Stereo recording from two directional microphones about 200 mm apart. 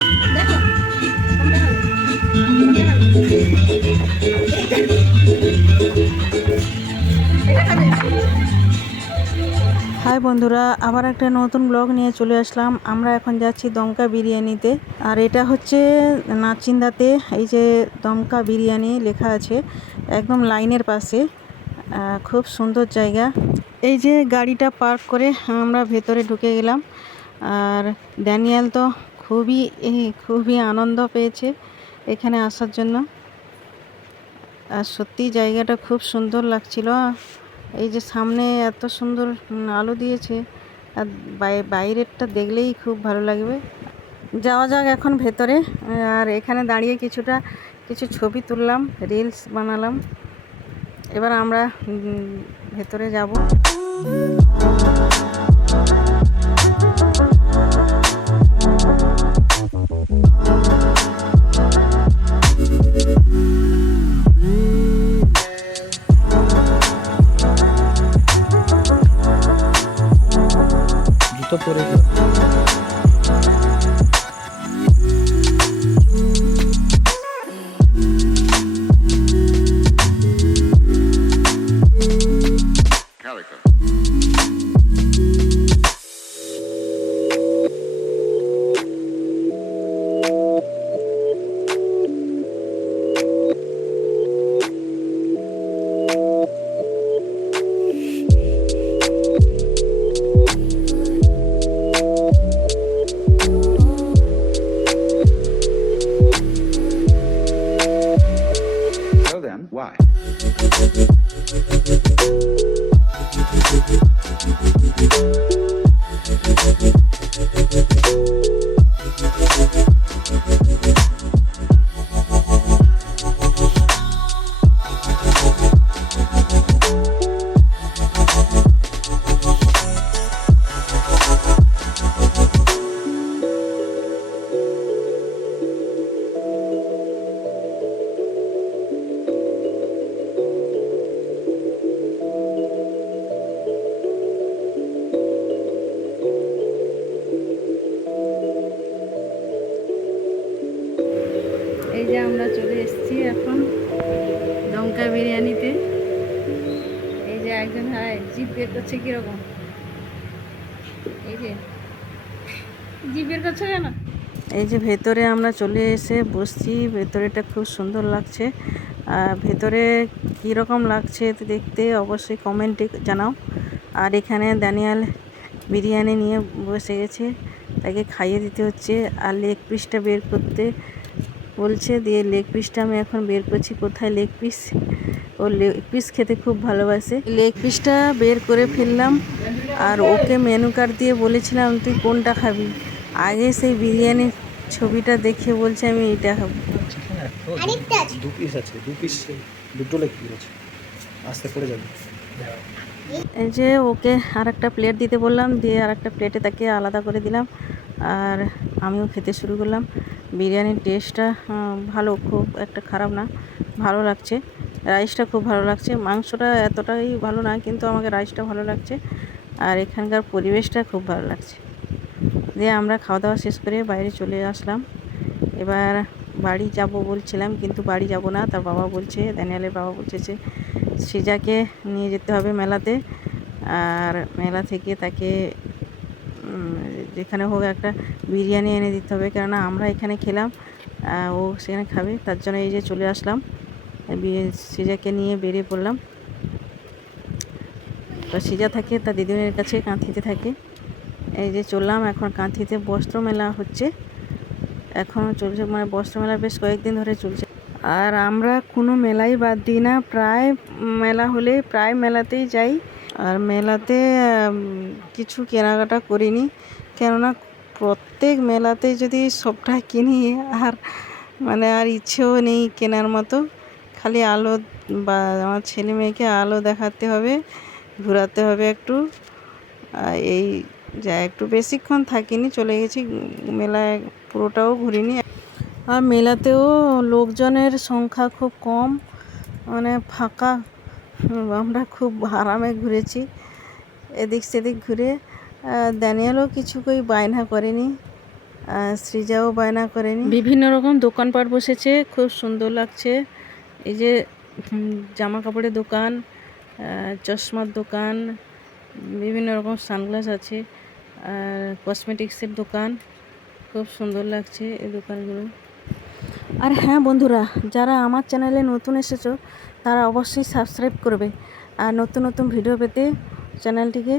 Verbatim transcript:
High বন্ধুরা, আবার একটা নতুন ব্লগ নিয়ে চলে আসলাম। আমরা এখন যাচ্ছি দমকা বিরিয়ানিতে। আর এটা হচ্ছে নাচিন্দাতে, এই যে দমকা বিরিয়ানি লেখা আছে একদম লাইনের পাশে, খুব সুন্দর জায়গা। এই যে গাড়িটা পার্ক করে আমরা ভেতরে ঢুকে গেলাম। আর ড্যানিয়েল তো খুবই খুবই আনন্দ পেয়েছে এখানে আসার জন্য। আর সত্যি জায়গাটা খুব সুন্দর লাগছিল। এই যে সামনে এত সুন্দর আলো দিয়েছে, আর বাইরেরটা দেখলেই খুব ভালো লাগবে। যাওয়া যাক এখন ভেতরে। আর এখানে দাঁড়িয়ে কিছুটা কিছু ছবি তুললাম, রিলস বানালাম। এবার আমরা ভেতরে যাব। জুতো পরে গেল। Why? এই যে আমরা চলে এসেছি এখন দমকা বিরিয়ানিতে। এই যে একজন হয় জিভ বের করছে কিরকম, এই যে জিভ বের করছে কেন। এই যে ভেতরে আমরা চলে এসে বসছি, ভেতরেটা খুব সুন্দর লাগছে। আর ভেতরে কীরকম লাগছে দেখতে অবশ্যই কমেন্টে জানাও। আর এখানে ড্যানিয়েল বিরিয়ানি নিয়ে বসে গেছে, তাকে খাইয়ে দিতে হচ্ছে। আর লেগ পিসটা বের করতে বলছে, দিয়ে লেগ পিসটা আমি এখন বের করছি। কোথায় লেগ পিস? ও লেগ পিস খেতে খুব ভালোবাসে। লেগ পিসটা বের করে ফেললাম। আর ওকে মেনু কার্ড দিয়ে বলেছিলাম তুই কোনটা খাবি, আগে সেই বিরিয়ানির ছবিটা দেখে বলছে আমি এটা খাবো। দু পিস আছে, দু পিস দুটো লেগ পিস আছে, আস্তে পড়ে যাবে। এই যে ওকে আর একটা প্লেট দিতে বললাম, দিয়ে আর একটা প্লেটে তাকে আলাদা করে দিলাম। আর আমিও খেতে শুরু করলাম। বিরিয়ানির টেস্টটা ভালো, খুব একটা খারাপ না, ভালো লাগছে। রাইসটা খুব ভালো লাগছে, মাংসটা এতটাই ভালো না, কিন্তু আমাকে রাইসটা ভালো লাগছে। আর এখানকার পরিবেশটা খুব ভালো লাগছে। দিয়ে আমরা খাওয়া দাওয়া শেষ করে বাইরে চলে আসলাম। এবার বাড়ি যাব বলছিলাম, কিন্তু বাড়ি যাব না। তার বাবা বলছে, ড্যানিয়েলের বাবা বলছে যে সিজাকে নিয়ে যেতে হবে মেলাতে। আর মেলা থেকে তাকে যেখানে হোক একটা বিরিয়ানি এনে দিতে হবে, কেননা আমরা এখানে খেলাম, ও সেখানে খাবে। তার জন্য এই যে চলে আসলাম, সিজাকে নিয়ে বেরিয়ে পড়লাম। তো সিজা থাকে তার দিদিমণির কাছে, কাঁথিতে থাকে। এই যে চললাম এখন কাঁথিতে। বস্ত্র মেলা হচ্ছে এখনও চলছে, মানে বস্ত্র মেলা বেশ কয়েকদিন ধরে চলছে। আর আমরা কোনো মেলাই বাদ দিই না, প্রায় মেলা হলে প্রায় মেলাতেই যাই। আর মেলাতে কিছু কেনাকাটা করিনি, কেননা প্রত্যেক মেলাতে যদি সবটা কিনি আর মানে আর ইচ্ছেও নেই কেনার মতো। খালি আলো বা আমার ছেলে মেয়েকে আলো দেখাতে হবে, ঘোরাতে হবে একটু। এই যা একটু বেশিক্ষণ থাকিনি, চলে গেছি মেলায়, পুরোটাও ঘুরিনি। আর মেলাতেও লোকজনের সংখ্যা খুব কম, মানে ফাঁকা। আমরা খুব আরামে ঘুরেছি এদিক সেদিক ঘুরে। ড্যানিয়েলও কিছু কই বায়না করেনি, সৃজাও বায়না করেনি। বিভিন্ন রকম দোকানপাট বসেছে, খুব সুন্দর লাগছে। এই যে জামা কাপড়ের দোকান, চশমার দোকান, বিভিন্ন রকম সানগ্লাস আছে, আর কসমেটিক্সের দোকান, খুব সুন্দর লাগছে এই দোকানগুলো। আর হ্যাঁ বন্ধুরা, যারা আমার চ্যানেলে নতুন এসেছো তারা অবশ্যই সাবস্ক্রাইব করবে, আর নতুন নতুন ভিডিও পেতে চ্যানেলটিকে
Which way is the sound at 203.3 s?
15° left (ahead or behind).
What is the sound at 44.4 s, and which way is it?
Speech, 25° left (ahead or behind).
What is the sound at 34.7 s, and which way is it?
Speech, 20° left (ahead or behind).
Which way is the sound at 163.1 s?
5° right (ahead or behind).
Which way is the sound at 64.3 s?
Centre (ahead or behind).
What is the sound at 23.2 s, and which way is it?
Speech, 30° left (ahead or behind).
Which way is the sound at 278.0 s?
15° left (ahead or behind).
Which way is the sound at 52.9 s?
15° left (ahead or behind).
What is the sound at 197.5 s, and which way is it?
A child's voice, centre (ahead or behind).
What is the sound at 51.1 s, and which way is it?
Speech, 20° left (ahead or behind).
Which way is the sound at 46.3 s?
15° left (ahead or behind).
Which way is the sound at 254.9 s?
15° left (ahead or behind).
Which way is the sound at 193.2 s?
15° left (ahead or behind).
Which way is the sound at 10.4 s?
25° left (ahead or behind).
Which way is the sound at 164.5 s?
20° left (ahead or behind).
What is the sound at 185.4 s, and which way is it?
Speech, 10° left (ahead or behind).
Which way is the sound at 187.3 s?
25° left (ahead or behind).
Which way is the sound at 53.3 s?
Centre (ahead or behind).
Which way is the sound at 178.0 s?
15° left (ahead or behind).